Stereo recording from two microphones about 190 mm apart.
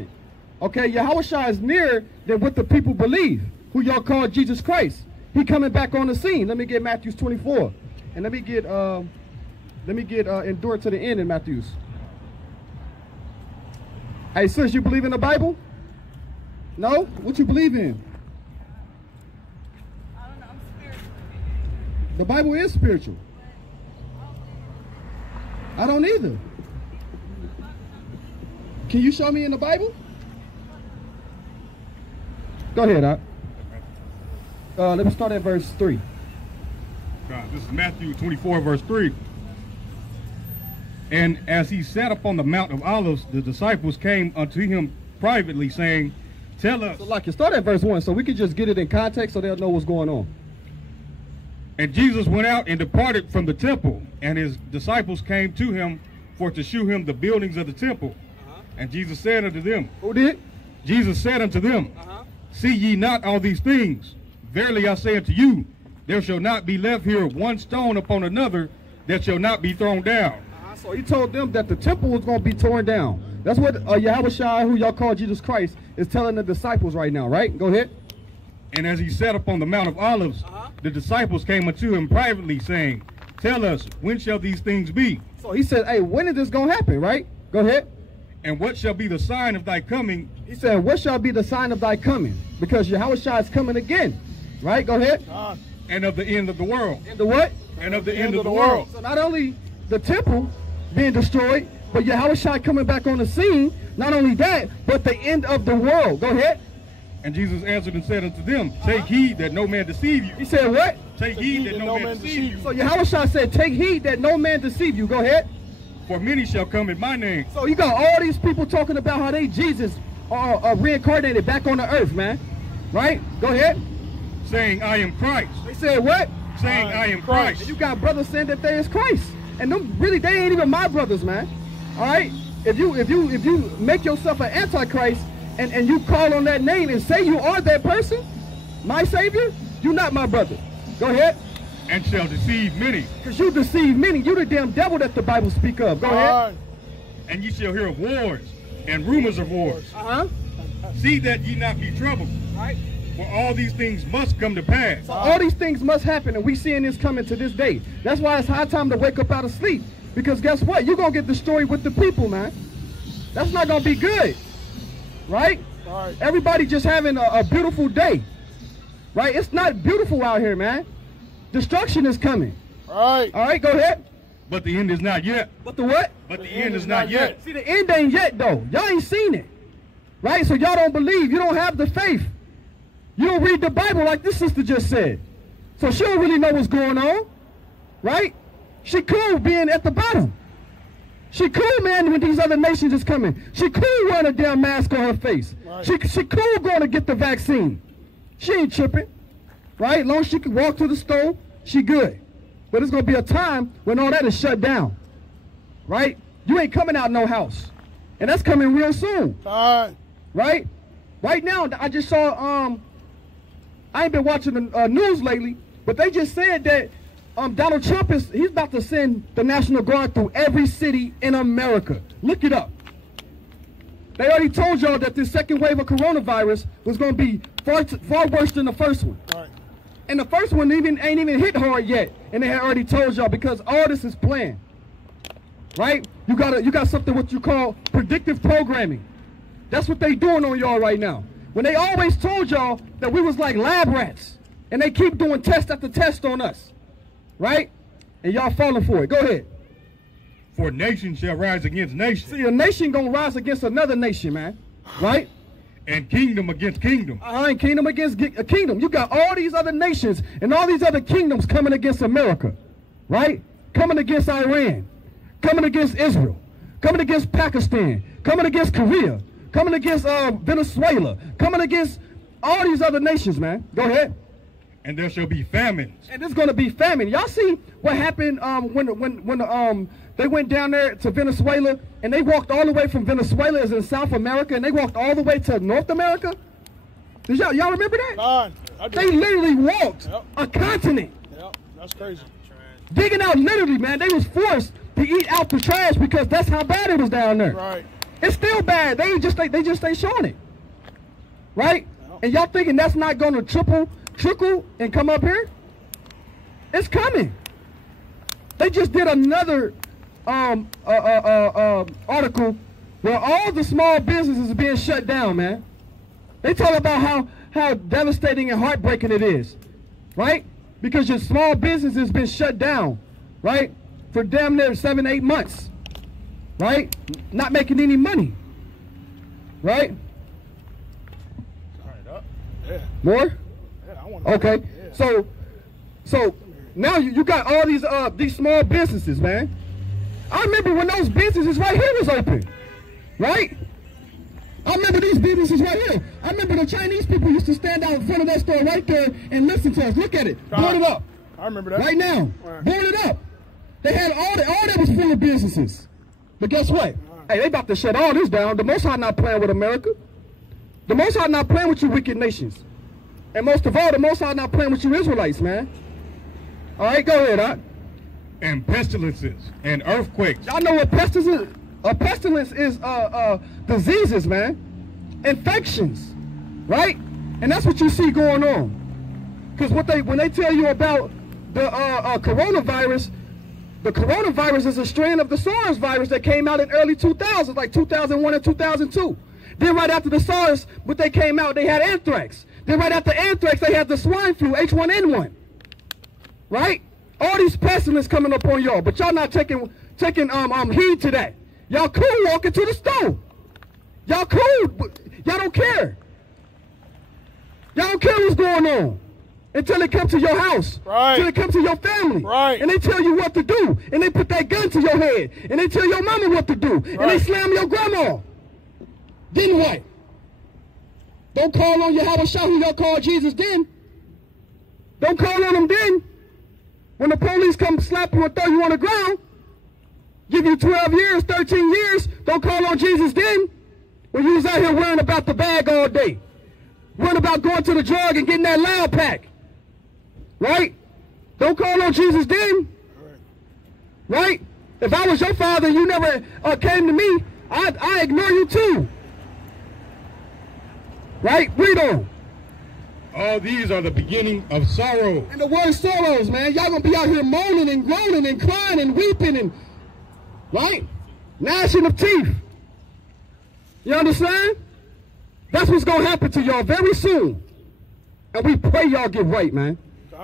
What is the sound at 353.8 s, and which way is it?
A man's voice, 55° right (ahead or behind).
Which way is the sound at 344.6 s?
55° right (ahead or behind).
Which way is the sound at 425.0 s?
5° left (ahead or behind).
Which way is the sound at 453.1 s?
Centre (ahead or behind).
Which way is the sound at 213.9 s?
5° left (ahead or behind).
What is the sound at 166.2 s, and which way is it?
A man's voice, 5° left (ahead or behind).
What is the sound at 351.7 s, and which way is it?
A man's voice, 65° right (ahead or behind).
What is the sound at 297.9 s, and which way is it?
A man's voice, 5° left (ahead or behind).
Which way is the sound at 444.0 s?
Centre (ahead or behind).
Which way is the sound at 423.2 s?
50° right (ahead or behind).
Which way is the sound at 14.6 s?
10° left (ahead or behind).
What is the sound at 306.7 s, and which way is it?
A man's voice, 5° left (ahead or behind).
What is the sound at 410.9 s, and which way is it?
A man's voice, 15° right (ahead or behind).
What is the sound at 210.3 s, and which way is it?
Speech, 5° left (ahead or behind).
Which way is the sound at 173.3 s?
Centre (ahead or behind).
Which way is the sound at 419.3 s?
50° right (ahead or behind).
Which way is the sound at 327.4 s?
5° left (ahead or behind).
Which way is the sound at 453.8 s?
20° right (ahead or behind).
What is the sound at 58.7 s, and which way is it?
A man's voice, centre (ahead or behind).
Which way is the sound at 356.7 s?
30° right (ahead or behind).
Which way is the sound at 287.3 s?
5° left (ahead or behind).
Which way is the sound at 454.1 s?
35° right (ahead or behind).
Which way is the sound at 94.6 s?
5° left (ahead or behind).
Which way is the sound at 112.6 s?
5° left (ahead or behind).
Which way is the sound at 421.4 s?
50° right (ahead or behind).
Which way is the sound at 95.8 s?
5° left (ahead or behind).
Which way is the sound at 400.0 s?
5° left (ahead or behind).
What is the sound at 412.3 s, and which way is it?
A man's voice, 10° right (ahead or behind).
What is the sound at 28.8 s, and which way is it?
Speech, 55° right (ahead or behind).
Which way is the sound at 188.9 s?
5° left (ahead or behind).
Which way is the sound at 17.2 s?
65° right (ahead or behind).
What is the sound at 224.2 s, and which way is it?
A man's voice, 5° left (ahead or behind).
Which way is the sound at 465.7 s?
Centre (ahead or behind).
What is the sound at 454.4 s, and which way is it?
A man's voice, 55° right (ahead or behind).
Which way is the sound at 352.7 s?
55° right (ahead or behind).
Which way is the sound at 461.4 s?
20° right (ahead or behind).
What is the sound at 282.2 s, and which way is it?
A man's voice, 5° left (ahead or behind).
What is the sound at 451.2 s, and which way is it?
Speech, 5° left (ahead or behind).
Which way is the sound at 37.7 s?
5° left (ahead or behind).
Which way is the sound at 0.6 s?
Centre (ahead or behind).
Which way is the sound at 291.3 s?
30° right (ahead or behind).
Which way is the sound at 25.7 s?
65° right (ahead or behind).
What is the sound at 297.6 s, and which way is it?
Speech, 15° right (ahead or behind).